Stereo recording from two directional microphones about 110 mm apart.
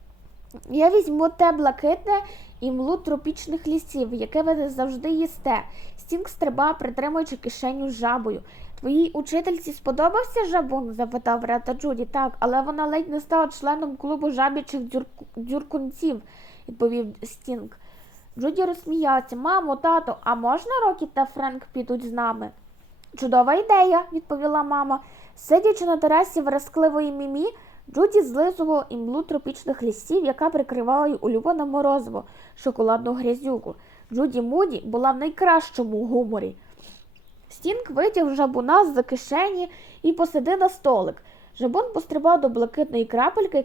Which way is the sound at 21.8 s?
30° right (ahead or behind).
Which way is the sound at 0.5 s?
25° right (ahead or behind).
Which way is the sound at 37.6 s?
35° right (ahead or behind).